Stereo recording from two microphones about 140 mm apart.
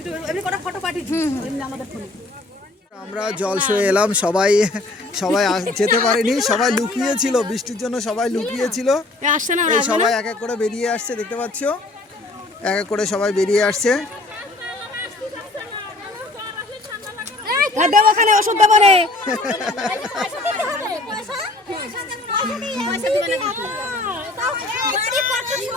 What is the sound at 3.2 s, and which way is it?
Speech, 10° right (ahead or behind).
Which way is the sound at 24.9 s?
60° right (ahead or behind).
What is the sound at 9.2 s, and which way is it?
Speech, 65° right (ahead or behind).